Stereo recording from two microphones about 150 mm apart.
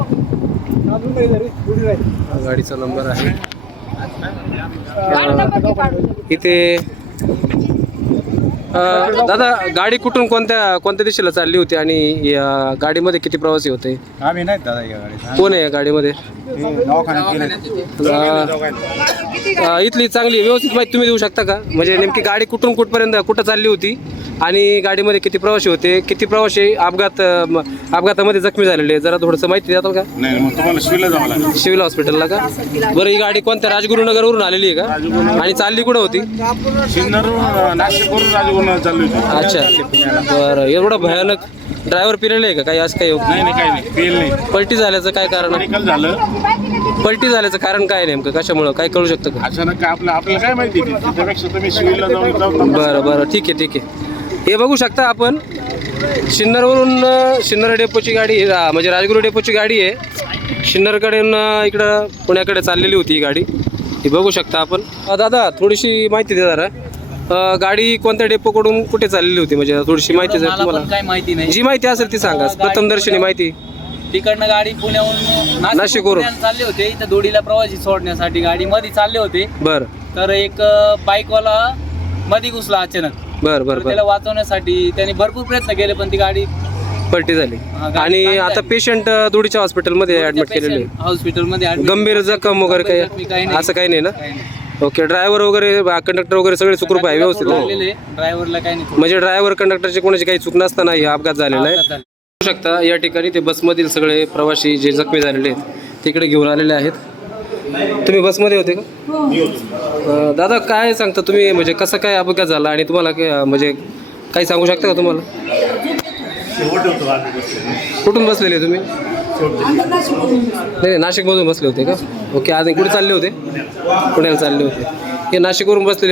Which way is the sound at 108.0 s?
20° left (ahead or behind).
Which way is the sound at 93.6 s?
15° left (ahead or behind).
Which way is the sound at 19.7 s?
30° left (ahead or behind).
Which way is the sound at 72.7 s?
15° left (ahead or behind).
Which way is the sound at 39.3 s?
30° left (ahead or behind).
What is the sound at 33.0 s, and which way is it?
Speech, 45° left (ahead or behind).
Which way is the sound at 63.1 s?
10° left (ahead or behind).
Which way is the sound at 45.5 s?
5° right (ahead or behind).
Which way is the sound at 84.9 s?
Centre (ahead or behind).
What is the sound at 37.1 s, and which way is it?
Speech, 15° right (ahead or behind).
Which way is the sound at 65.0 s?
30° left (ahead or behind).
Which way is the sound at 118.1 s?
15° left (ahead or behind).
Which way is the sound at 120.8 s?
25° left (ahead or behind).